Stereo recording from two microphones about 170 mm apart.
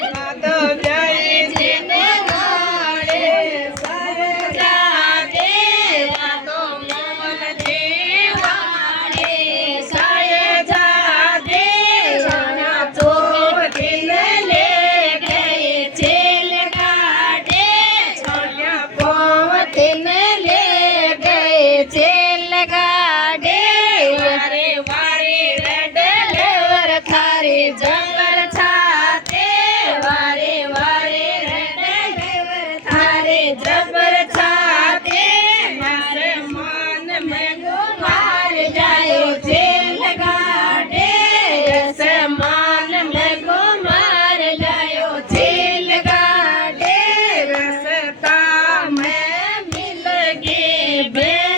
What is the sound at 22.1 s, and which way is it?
Female singing, 5° left (ahead or behind).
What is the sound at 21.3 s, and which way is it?
Child singing, 25° left (ahead or behind).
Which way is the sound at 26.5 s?
20° left (ahead or behind).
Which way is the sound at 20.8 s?
40° left (ahead or behind).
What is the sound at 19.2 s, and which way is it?
Child singing, 35° left (ahead or behind).